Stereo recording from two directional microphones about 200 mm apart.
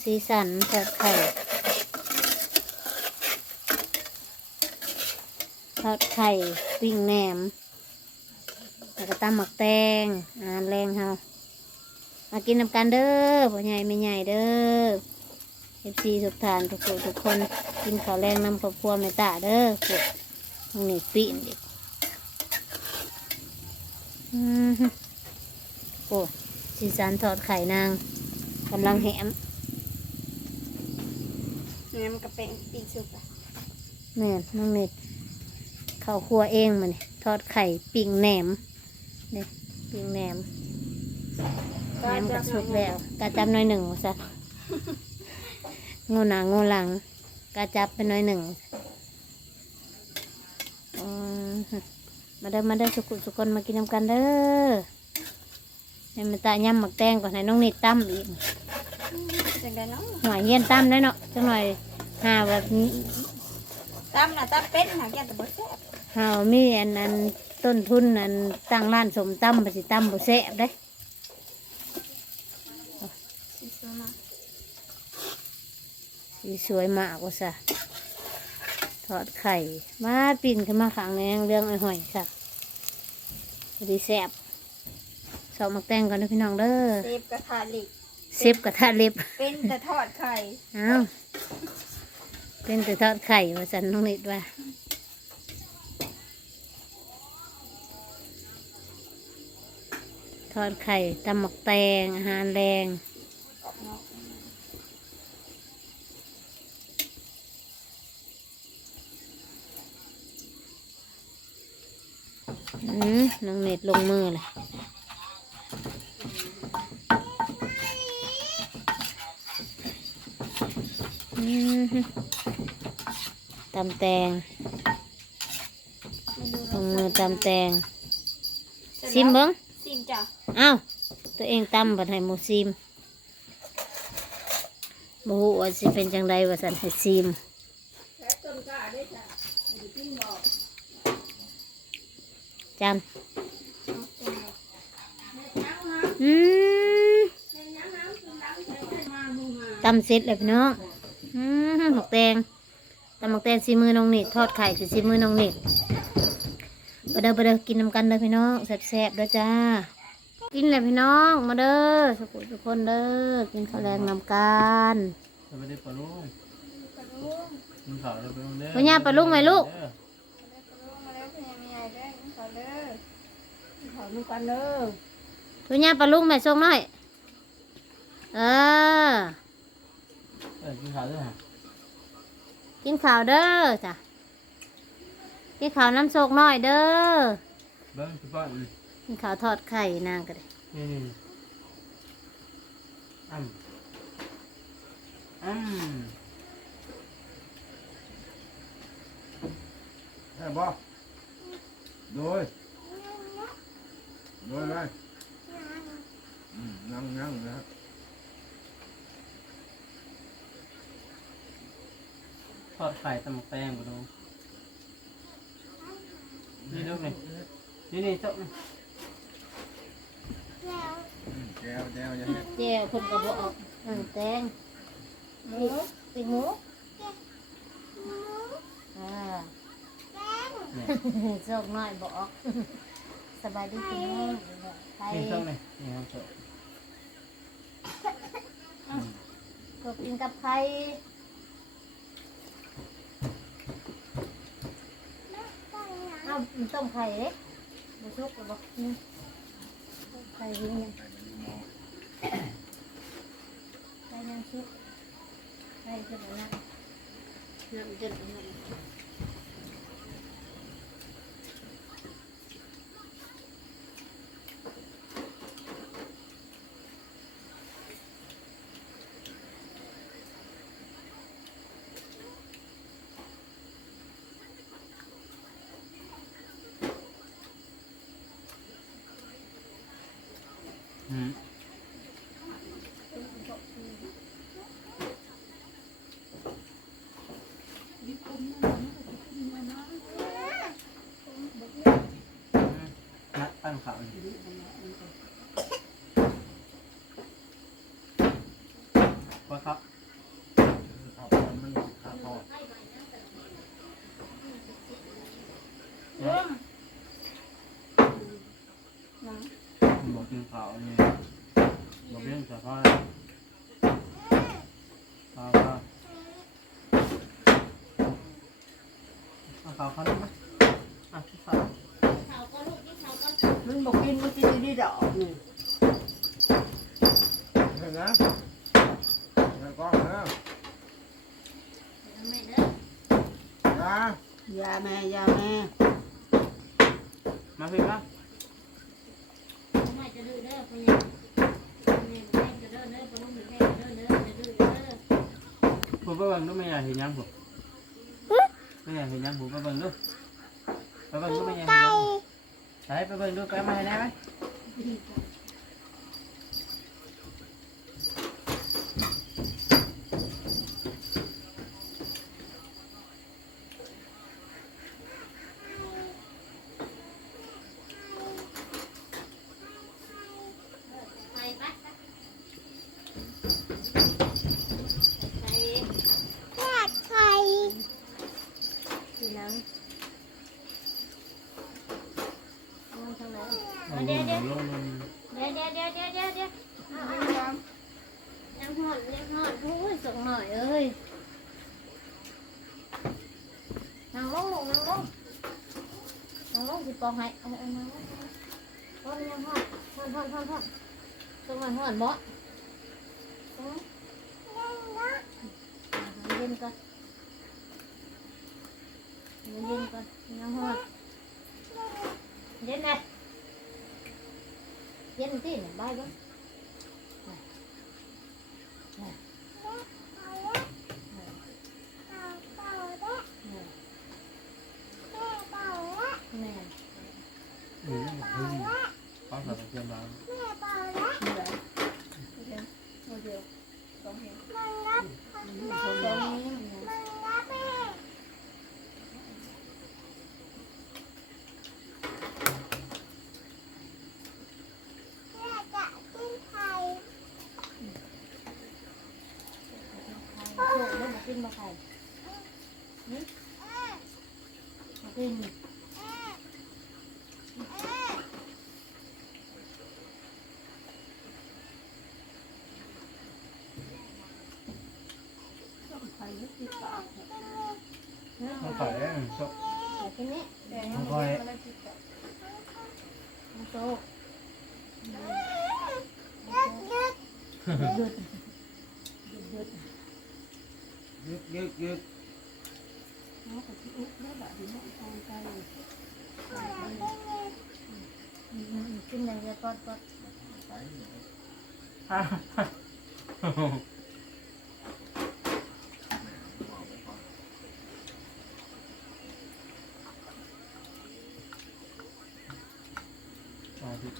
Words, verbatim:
สีสันทอดไข่ทอดไข่ปิ้งแหนมแล้วก็ตำหมักแตงอาหารแรงเฮามากินน้ำกันเด้อพ่อใหญ่ไม่ใหญ่เด้อเอฟซีทุกท่านทุกคนทุกคนกินข้าวแรงน้ำครอบครัวแม่ตาเด้อพวกนี่ปีนดิอืมโอ้สีสันทอดไข่นางกำลังแหมแหมกระเป๋งปีกสุกอะแม่น้องเน็ตข้าวครัวเองมันทอดไข่ปิ้งแหนมเนี่ยปิ้งแหนมแหนมกระสุกแล้วกระจับน้อยหนึ่งซะงูหนางูหลังกระจับเป็นน้อยหนึ่งมาเด้อมาเด้อสุกุสุกคนมากินน้ำกันเด้อให้มาตาย่ำหมักแตงก่อนให้น้องเน็ตตั้มอีกหน่อยเย็นตั้มได้เนาะจังหน่อยหาแบบตั้มน่ะตั้มเป็ดหาแกแต่บ่แซ่บหามีอันนั้นต้นทุนอันตั้งร้านสมตั้มไปสิตั้มบ่แซ่บได้สีสวยมากว่าซะทอดไข่มาปิ่นขึ้นมาขังในเรื่องไอ้หอยค่ะดีแซ่บสอบหมักแตงก่อนนะพี่น้องเด้อเซฟกระทะเหล็กเซฟกระทะเล็บเป็นแต่ทอดไข่อ้าวเป็นแต่ทอดไข่ว่าสันน้องนิดว่าทอดไข่ตำหมักแตงอาหารแรงอืมน้องเน็ตลงมือเลยตำแตงลงมือตำแตงซิมเบิ้งซิมจ้ะอ้าวตัวเองตำบัดให้หมูซิมหมูว่าสิเป็นจังไดว่าสันให้ซิมจำอืมตำเสร็จเลยพี่น้องอืมหมกแตงตำหมกแตงซีมือน้องนิดทอดไข่คือซีมือน้องนิดมาเด้อมาเด้อกินน้ำกันเด้อพี่น้องแซ่บๆเด้อจ้ากินเลยพี่น้องมาเด้อทุกคนทุกคนเด้อกินข้าวแรงน้ำกันจะไม่ได้ปลาลุงปลาลุงกินข้าวแล้วปลาลุงเด้อพ่อใหญ่ปลาลุงไหมลูกตัวนี้ปลาลุงแม่ส่งหน่อยเออกินข้าวด้วยกินข้าวเด้อจ้ะกินข้าวน้ำโซกหน่อยเด้อกินข้าวทอดไข่นางก็ได้นี่อืมอืมเฮ้ยบ่โดยโดยเลยนั่งนั่งนะทอดไข่ตำหมักแตงกูดูนี่ดูนี่นี่นี่โต๊ะนี่แก้วแก้วแก้วแก้วคนกระบอกแตงหมูติหมูอ่าโชคน้อยบอกสบายดีพี่น้องใครนี่ต้องเลยนี่ครับโชคก็กินกับใครเอาต้มไข่เอ๊ะบุชุกหรือบอกนี่ไข่ยังไข่ยังชุกไข่จะแบบนั้นน้ำจะแบบนั้น Hmm. Nak pan khảo qua khóc học mình khá to một trường khảo như một viên cà phê cà phê khảo khăn đấy à cái khảo mình một viên một viên đi đỏ này rồi nhá rồi con nữa dạ dạ mẹ dạ mẹ mà phim á phụ vâng lúc bây giờ thì nhang phụ bây giờ thì nhang phụ vâng lúc vâng lúc bây giờ đấy vâng lúc cái mai này đấy con hãy con con con con con con con hoàn hoàn bó lên con lên con nhau hoàn lên này lên một tí này bay con có thật trên đó tin mà thầy tin không phải đấy không phải dứt dứt dứt nó phải chịu út đó lại thì nó không cay cái này là con con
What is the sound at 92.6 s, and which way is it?
A woman's voice, 5° left (ahead or behind).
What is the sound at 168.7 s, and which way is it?
Speech, 5° left (ahead or behind).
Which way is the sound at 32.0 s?
35° left (ahead or behind).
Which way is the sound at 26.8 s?
Centre (ahead or behind).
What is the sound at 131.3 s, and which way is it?
Speech, 5° left (ahead or behind).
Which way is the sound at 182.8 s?
15° right (ahead or behind).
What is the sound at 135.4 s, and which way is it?
Speech, 5° left (ahead or behind).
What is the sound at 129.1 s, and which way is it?
Speech, 5° left (ahead or behind).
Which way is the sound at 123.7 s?
Centre (ahead or behind).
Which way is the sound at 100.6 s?
5° left (ahead or behind).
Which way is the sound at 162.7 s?
20° right (ahead or behind).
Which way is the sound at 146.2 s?
10° left (ahead or behind).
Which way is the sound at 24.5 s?
5° left (ahead or behind).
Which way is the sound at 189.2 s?
Centre (ahead or behind).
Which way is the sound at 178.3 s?
Centre (ahead or behind).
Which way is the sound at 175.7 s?
Centre (ahead or behind).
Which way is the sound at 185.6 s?
5° left (ahead or behind).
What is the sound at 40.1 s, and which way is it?
Speech, centre (ahead or behind).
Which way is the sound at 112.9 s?
Centre (ahead or behind).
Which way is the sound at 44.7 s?
5° left (ahead or behind).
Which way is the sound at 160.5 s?
Centre (ahead or behind).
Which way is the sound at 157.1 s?
5° left (ahead or behind).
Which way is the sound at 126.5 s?
5° left (ahead or behind).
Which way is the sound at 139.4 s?
35° left (ahead or behind).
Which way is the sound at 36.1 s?
5° left (ahead or behind).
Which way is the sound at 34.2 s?
15° left (ahead or behind).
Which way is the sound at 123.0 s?
5° left (ahead or behind).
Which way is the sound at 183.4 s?
Centre (ahead or behind).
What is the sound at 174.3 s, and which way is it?
Speech, 15° left (ahead or behind).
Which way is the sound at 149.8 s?
Centre (ahead or behind).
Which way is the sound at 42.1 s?
5° left (ahead or behind).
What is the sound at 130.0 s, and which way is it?
Jingle bell, centre (ahead or behind).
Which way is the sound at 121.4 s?
5° left (ahead or behind).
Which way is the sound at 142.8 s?
5° left (ahead or behind).